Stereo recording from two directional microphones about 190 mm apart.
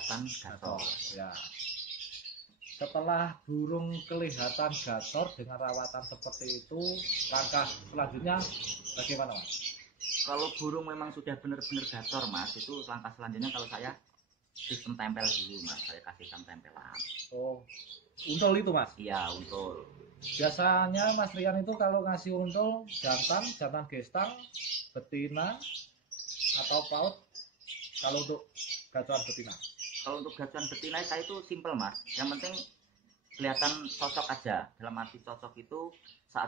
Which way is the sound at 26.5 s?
50° left (ahead or behind).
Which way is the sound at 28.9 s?
55° left (ahead or behind).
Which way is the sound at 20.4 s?
55° left (ahead or behind).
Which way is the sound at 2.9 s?
50° left (ahead or behind).